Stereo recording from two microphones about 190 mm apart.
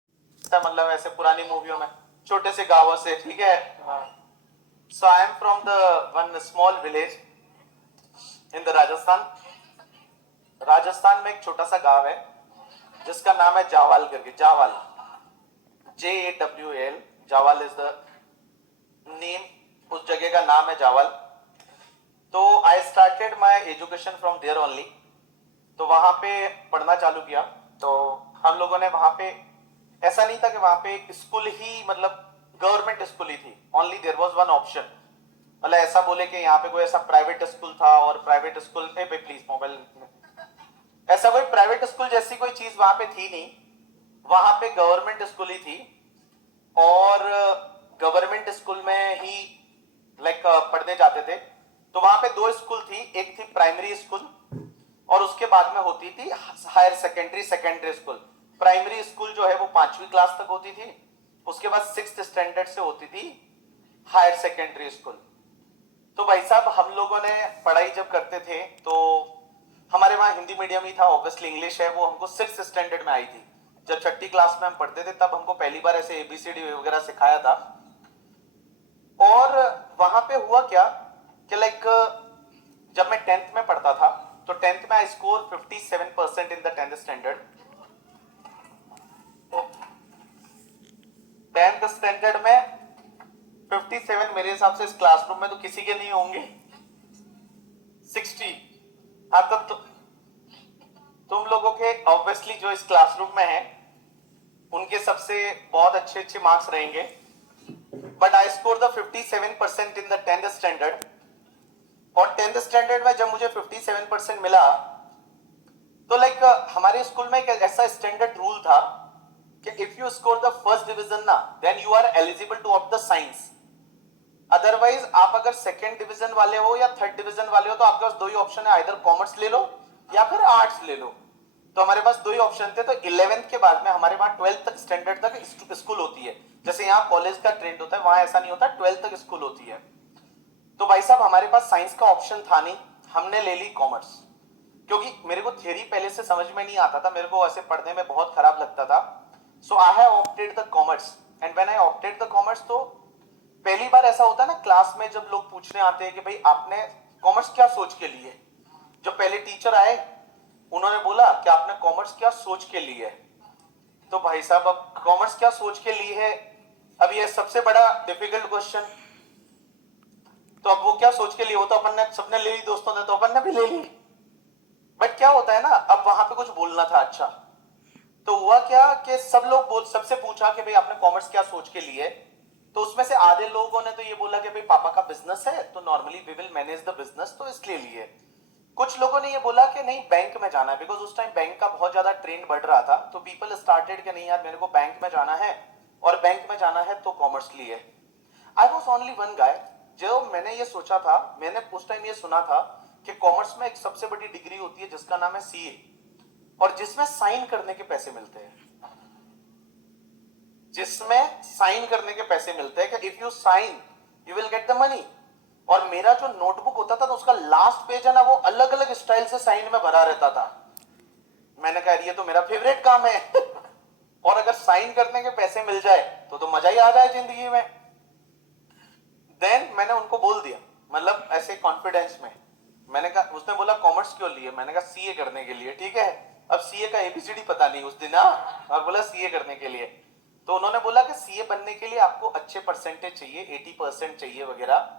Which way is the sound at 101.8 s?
50° right (ahead or behind).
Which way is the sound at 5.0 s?
50° right (ahead or behind).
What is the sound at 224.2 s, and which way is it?
Speech, 55° right (ahead or behind).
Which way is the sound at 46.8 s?
50° right (ahead or behind).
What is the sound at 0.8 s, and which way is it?
A man's voice, 50° right (ahead or behind).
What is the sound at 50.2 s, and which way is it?
Speech, 50° right (ahead or behind).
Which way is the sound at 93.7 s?
50° right (ahead or behind).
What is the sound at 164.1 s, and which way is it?
Speech, 55° right (ahead or behind).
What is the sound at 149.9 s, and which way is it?
Speech, 55° right (ahead or behind).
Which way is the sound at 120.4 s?
50° right (ahead or behind).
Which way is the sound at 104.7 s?
50° right (ahead or behind).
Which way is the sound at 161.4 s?
55° right (ahead or behind).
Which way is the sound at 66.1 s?
50° right (ahead or behind).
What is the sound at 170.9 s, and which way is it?
Speech, 55° right (ahead or behind).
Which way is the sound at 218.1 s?
50° right (ahead or behind).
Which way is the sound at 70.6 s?
50° right (ahead or behind).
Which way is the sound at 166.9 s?
55° right (ahead or behind).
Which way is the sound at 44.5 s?
45° right (ahead or behind).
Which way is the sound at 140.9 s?
55° right (ahead or behind).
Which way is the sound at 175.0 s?
55° right (ahead or behind).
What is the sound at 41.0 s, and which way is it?
Speech, 50° right (ahead or behind).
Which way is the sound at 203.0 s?
55° right (ahead or behind).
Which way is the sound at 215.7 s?
50° right (ahead or behind).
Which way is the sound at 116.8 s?
50° right (ahead or behind).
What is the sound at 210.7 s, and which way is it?
A woman's voice, 55° right (ahead or behind).